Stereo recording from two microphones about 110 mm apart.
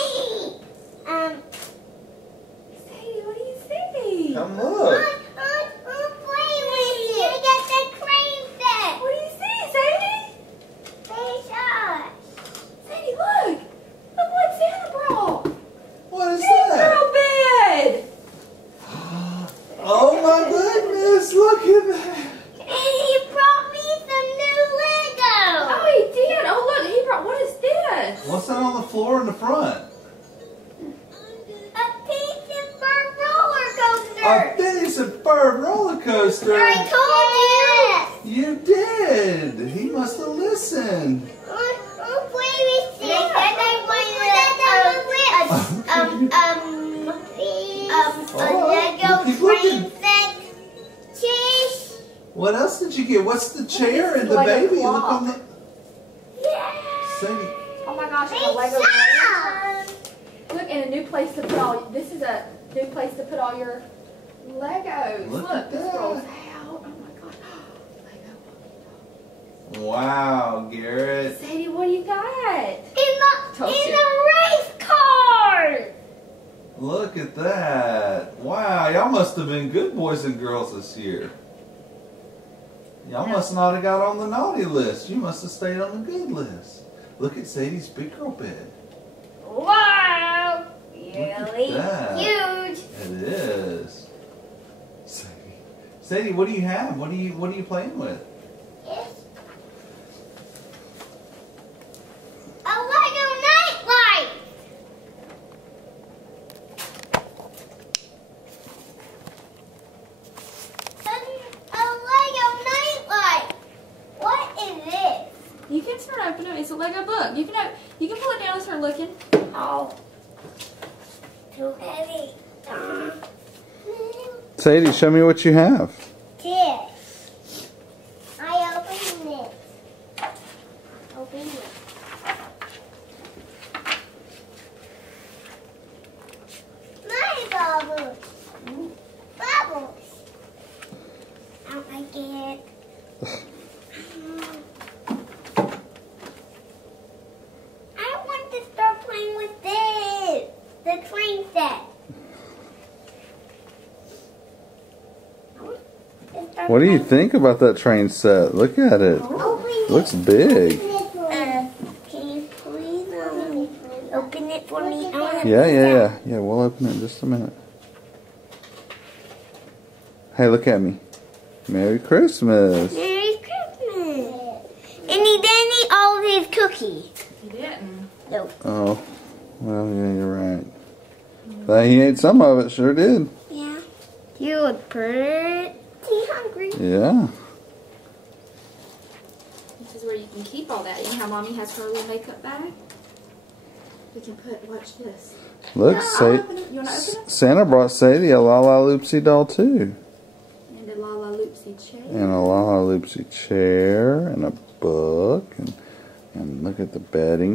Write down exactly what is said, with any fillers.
Um. Sadie, what do you say? Come look. I, I, I'm playing with it. I got the crayfish. What do you see, Sadie? Fish eyes. Sadie, look. Look what Santa brought. What is that? Girl bed. Oh my goodness! Look at that. And he brought me some new Legos. Oh, he did. Oh, look. He brought. What is this? What's that on the floor in the front? A Phineas and Ferb roller coaster. I told you. You did. He must have listened. I'm playing with it. Um, um, um, a Lego train set. Cheese. What else did you get? What's the chair and the baby? Look on the. Yeah. Sadie. Oh my gosh! A Lego train. Look, and a new place to put all. This is a new place to put all your Legos. Look, Look this rolls out. Oh my god. Lego. Wow, Garrett. Sadie, what do you got? In a, in a race car. Look at that. Wow, y'all must have been good boys and girls this year. Y'all yeah. must not have got on the naughty list. You must have stayed on the good list. Look at Sadie's big girl bed. Wow. Really huge. It is. Sadie. Sadie, what do you have? What are you what are you playing with? Yes. A Lego nightlight. A, a Lego nightlight. What is this? You can start opening it. It's a Lego book. You can have, you can pull it down and start looking. Oh. Too heavy. Uh. Sadie, show me what you have. This. I opened it. Open it. My bubbles. Mm. Bubbles. I don't like it. I want to start playing with this. The train set. What do you think about that train set? Look at it. It looks big. Uh, can you please um, open it for me? Yeah, yeah, yeah. Yeah, we'll open it in just a minute. Hey, look at me. Merry Christmas. Merry Christmas. And he didn't eat all of his cookies. He didn't. Nope. Oh, well, yeah, you're right. But he ate some of it, sure did. Yeah. You look pretty hungry. Yeah. This is where you can keep all that. You know how Mommy has her little makeup bag? We can put, watch this. Look, yeah, Sa you want to open it? Santa brought Sadie a La La Loopsy doll too. And a La La Loopsy chair. And a La La Loopsy chair and a book. And, and look at the bedding.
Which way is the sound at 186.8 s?
30° left (ahead or behind).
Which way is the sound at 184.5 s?
5° left (ahead or behind).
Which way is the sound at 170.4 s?
25° left (ahead or behind).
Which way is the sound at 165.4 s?
30° left (ahead or behind).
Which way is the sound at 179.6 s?
30° left (ahead or behind).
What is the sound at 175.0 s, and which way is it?
Child singing, 5° left (ahead or behind).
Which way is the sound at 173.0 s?
5° left (ahead or behind).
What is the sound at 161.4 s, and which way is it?
Child singing, centre (ahead or behind).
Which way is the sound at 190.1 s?
45° left (ahead or behind).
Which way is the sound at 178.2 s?
30° left (ahead or behind).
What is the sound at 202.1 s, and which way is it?
Speech, 30° left (ahead or behind).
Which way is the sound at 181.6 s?
25° left (ahead or behind).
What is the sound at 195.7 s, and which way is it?
Speech, 25° left (ahead or behind).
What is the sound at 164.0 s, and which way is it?
A woman's voice, centre (ahead or behind).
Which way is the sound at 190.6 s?
40° left (ahead or behind).